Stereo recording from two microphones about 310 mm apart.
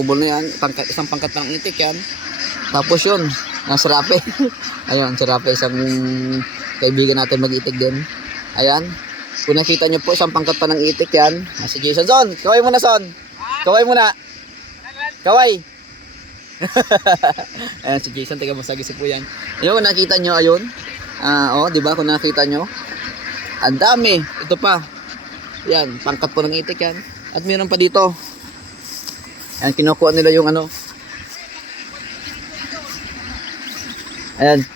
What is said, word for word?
Bubol na yan, pangkat, isang pangkat ng itik yan. Tapos yun, nasa Rape. Ayun, si Rape, isang kaibigan natin mag-itik din. Ayan, kung nakita nyo po, isang pangkat pa ng itik yan. Ah, si Jason, Son, kaway muna Son. Kaway muna. Kaway. Ayan, si Jason, taga Masagisi po yan. Ayun, kung nakita nyo, ayun. Ah, oh, di ba kung nakita nyo? Ang dami. Ito pa. Yan, pangkat po ng itik yan. At meron pa dito. Ayan, kinukuha nila yung ano. Ayan.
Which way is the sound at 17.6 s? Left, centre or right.
Centre.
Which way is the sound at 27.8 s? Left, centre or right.
Centre.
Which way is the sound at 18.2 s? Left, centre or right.
Centre.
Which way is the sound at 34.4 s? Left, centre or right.
Centre.